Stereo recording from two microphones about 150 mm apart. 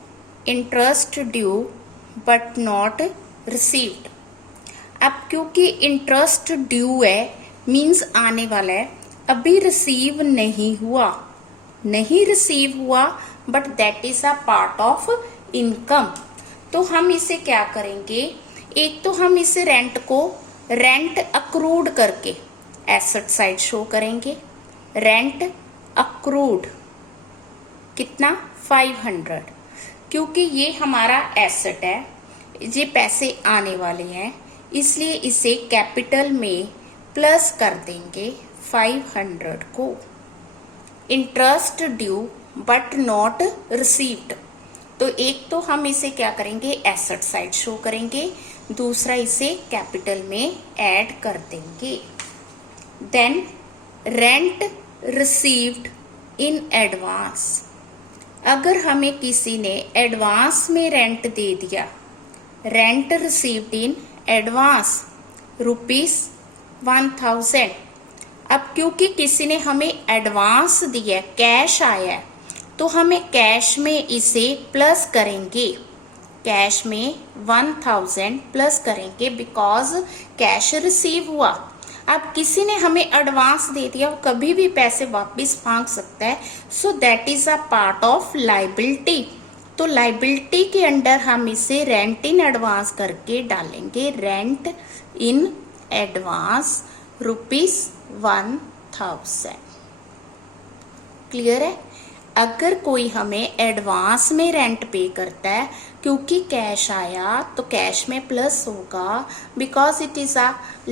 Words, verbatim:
Interest due but not received. अब क्योंकि interest due है मीन्स आने वाला है, अभी रिसीव नहीं हुआ, नहीं रिसीव हुआ but that is a part of income. तो हम इसे क्या करेंगे, एक तो हम इस रेंट को रेंट अक्रूड करके एसेट साइड शो करेंगे। रेंट अक्रूड कितना फाइव हंड्रेड, क्योंकि ये हमारा एसेट है, ये पैसे आने वाले हैं, इसलिए इसे कैपिटल में प्लस कर देंगे फाइव हंड्रेड को। Interest due but not received, तो एक तो हम इसे क्या करेंगे एसेट साइड शो करेंगे, दूसरा इसे कैपिटल में ऐड कर देंगे। Then rent received in advance, अगर हमें किसी ने एडवांस में रेंट दे दिया, rent received in advance rupees one thousand. अब क्योंकि किसी ने हमें एडवांस दिया, कैश आया है, तो हमें कैश में इसे प्लस करेंगे, कैश में वन थाउजेंड प्लस करेंगे बिकॉज कैश रिसीव हुआ। अब किसी ने हमें एडवांस दे दिया, वो कभी भी पैसे वापस मांग सकता है, so that is a part of liability. तो लाइबिलिटी के अंडर हम इसे रेंट इन एडवांस करके डालेंगे, rent in advance rupees one thousand. Clear है? अगर कोई हमें एडवांस में रेंट पे करता है, क्योंकि कैश आया तो कैश में प्लस होगा बिकॉज इट इज अ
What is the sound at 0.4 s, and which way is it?
A woman's voice, 55° left (ahead or behind).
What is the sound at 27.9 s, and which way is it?
A woman's voice, 55° left (ahead or behind).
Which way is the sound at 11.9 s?
65° left (ahead or behind).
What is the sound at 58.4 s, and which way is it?
A woman's voice, 70° left (ahead or behind).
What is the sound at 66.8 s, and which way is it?
A woman's voice, 60° left (ahead or behind).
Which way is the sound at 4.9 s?
60° left (ahead or behind).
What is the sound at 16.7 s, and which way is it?
A woman's voice, 60° left (ahead or behind).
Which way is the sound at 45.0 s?
45° left (ahead or behind).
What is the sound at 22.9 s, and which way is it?
A woman's voice, 50° left (ahead or behind).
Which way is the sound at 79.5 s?
35° left (ahead or behind).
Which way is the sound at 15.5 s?
45° left (ahead or behind).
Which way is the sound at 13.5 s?
45° left (ahead or behind).